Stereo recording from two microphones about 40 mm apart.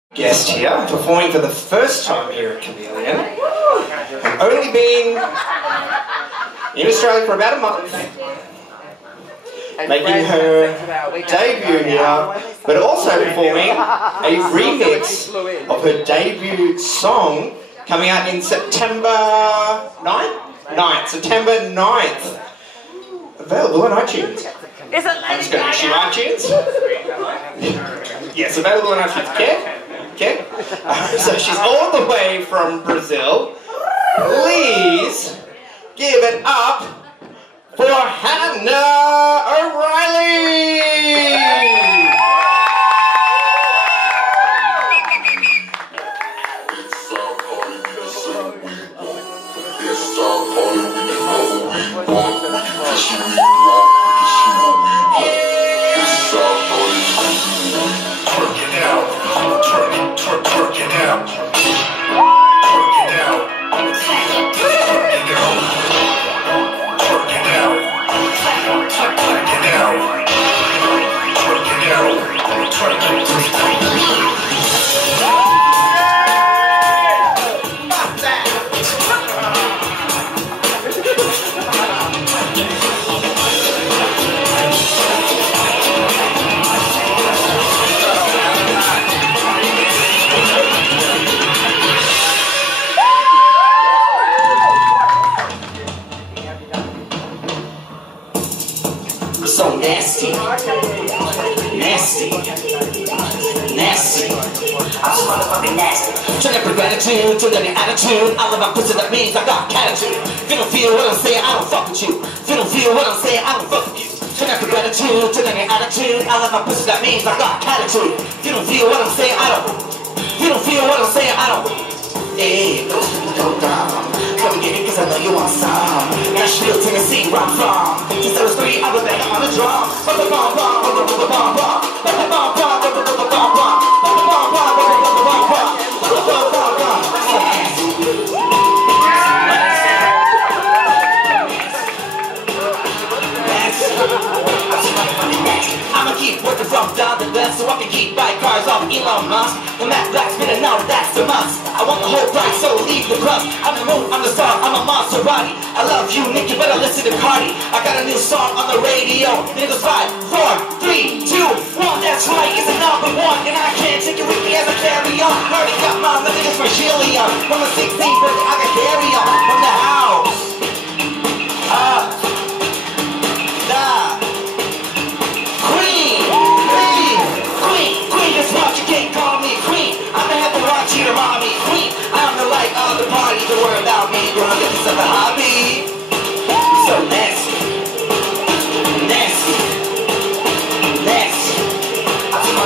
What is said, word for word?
Guest here, performing for the first time here at Chameleon. I've only been in Australia for about a month, making her debut here, but also performing a remix of her debut song coming out in September ninth? ninth, September ninth. Available on iTunes. Is it I'm just going to issue iTunes. Yes, available on iTunes. Okay? Okay? Uh, so she's all the way from Brazil. Please give it up for Hannah O'Reilly! So nasty, nasty, nasty. I just wanna fucking nasty. Turn up your gratitude, turn up your attitude. All of my pussy, that means I got attitude. If you don't feel what I'm saying, I don't fuck with you. If you don't feel what I'm saying, I don't fuck with you. Turn up your gratitude, turn up your attitude. All of my pussy, that means I got attitude. If you don't feel what I'm saying, I don't. If you don't feel what I'm saying, I don't. Hey, those people go down. Come and get it cause I know you want some. Nashville, Tennessee, where I'm from. Since I was three, I was banging on the drum. Bum bum bum bum bum bum bum bum. Bum bum bum bum bum bum bum bum bum. Bum bum bum bum bum bum bum bum bum. Bum bum bum bum. I'ma keep working from down to left so I can keep bike cars off Elon Musk. The Matt Black's been an hour, that's the must. I want the whole price, so leave the crust. I'm the moon, I'm the star, I'm a Maserati. I love you, Nick, you better listen to Cardi. I got a new song on the radio. Then it goes five, four, three, two, one. That's right, it's a number one. And I can't take it with me as I carry on. I already got my nothing is for Shillion. From the sixteenth birthday, I got carry on. From the house. Ah. Uh, Mommy, queen, I'm the light of the party. Don't worry about me, girl, this is a hobby. So nasty, nasty, nasty.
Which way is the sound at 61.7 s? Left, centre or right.
Left.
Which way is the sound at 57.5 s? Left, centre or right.
Centre.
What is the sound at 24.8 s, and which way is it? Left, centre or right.
A man's voice, left.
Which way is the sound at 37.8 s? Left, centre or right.
Centre.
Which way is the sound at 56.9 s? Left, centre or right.
Centre.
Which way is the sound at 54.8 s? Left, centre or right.
Centre.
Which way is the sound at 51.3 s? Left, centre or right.
Left.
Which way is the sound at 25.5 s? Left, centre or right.
Centre.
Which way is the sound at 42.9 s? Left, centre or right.
Left.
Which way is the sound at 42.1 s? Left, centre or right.
Left.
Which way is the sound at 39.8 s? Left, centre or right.
Centre.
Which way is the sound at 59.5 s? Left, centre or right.
Centre.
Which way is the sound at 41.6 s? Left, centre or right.
Left.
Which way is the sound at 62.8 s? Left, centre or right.
Centre.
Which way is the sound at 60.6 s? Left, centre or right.
Centre.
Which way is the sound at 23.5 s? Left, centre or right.
Right.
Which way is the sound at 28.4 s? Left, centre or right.
Centre.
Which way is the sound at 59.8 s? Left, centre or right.
Centre.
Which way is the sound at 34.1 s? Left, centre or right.
Centre.